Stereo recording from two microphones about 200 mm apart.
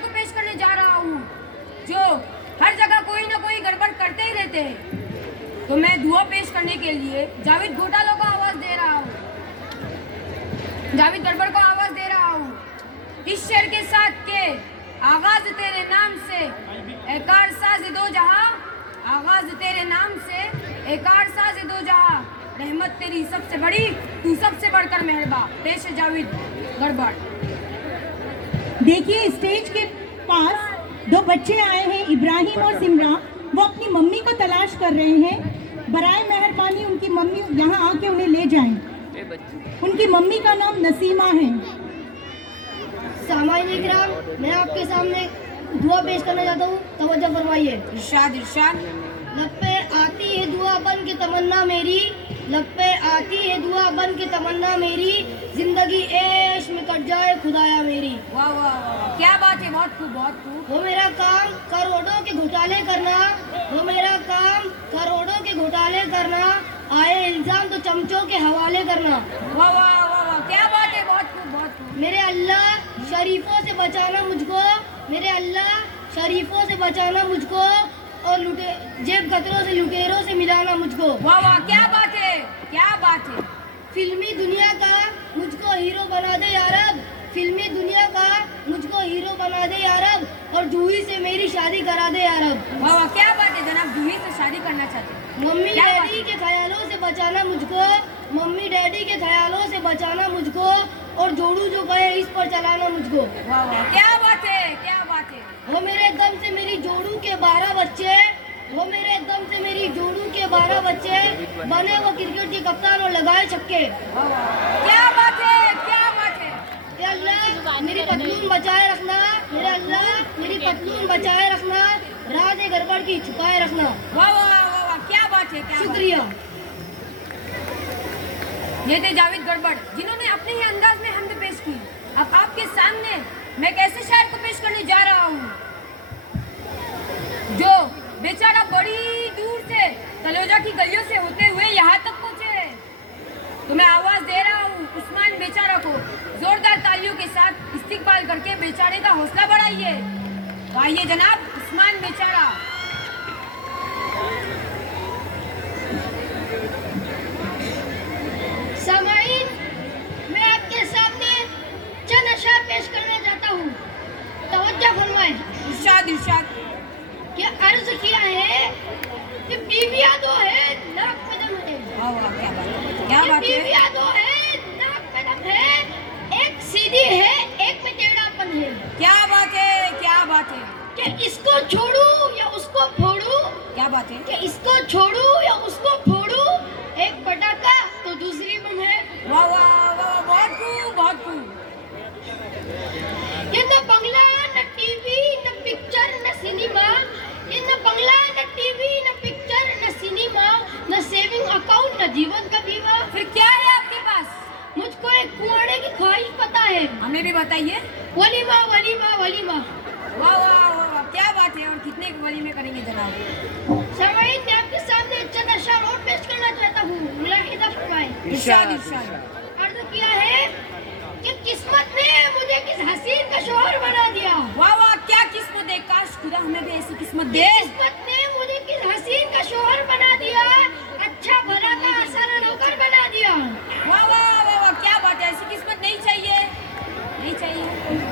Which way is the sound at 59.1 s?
30° right (ahead or behind).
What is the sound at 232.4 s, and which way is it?
Chatter, 40° right (ahead or behind).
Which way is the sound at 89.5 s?
35° right (ahead or behind).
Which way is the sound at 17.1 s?
45° right (ahead or behind).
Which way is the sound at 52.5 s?
30° right (ahead or behind).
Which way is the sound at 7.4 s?
45° right (ahead or behind).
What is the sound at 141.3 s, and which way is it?
Music, 45° right (ahead or behind).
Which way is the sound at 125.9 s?
35° right (ahead or behind).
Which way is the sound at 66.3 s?
30° right (ahead or behind).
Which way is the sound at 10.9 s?
45° right (ahead or behind).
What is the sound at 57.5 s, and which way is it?
A woman's voice, 30° right (ahead or behind).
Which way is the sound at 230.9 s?
35° right (ahead or behind).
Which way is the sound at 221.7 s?
35° right (ahead or behind).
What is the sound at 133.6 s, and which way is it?
A woman's voice, 45° right (ahead or behind).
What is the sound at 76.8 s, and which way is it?
A woman's voice, 30° right (ahead or behind).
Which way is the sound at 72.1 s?
30° right (ahead or behind).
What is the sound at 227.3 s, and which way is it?
A woman's voice, 35° right (ahead or behind).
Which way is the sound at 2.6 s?
45° right (ahead or behind).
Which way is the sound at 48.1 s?
35° right (ahead or behind).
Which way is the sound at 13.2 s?
45° right (ahead or behind).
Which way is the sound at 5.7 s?
45° right (ahead or behind).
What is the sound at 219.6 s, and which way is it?
Chatter, 40° right (ahead or behind).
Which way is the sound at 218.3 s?
45° left (ahead or behind).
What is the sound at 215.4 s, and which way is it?
Chatter, 35° right (ahead or behind).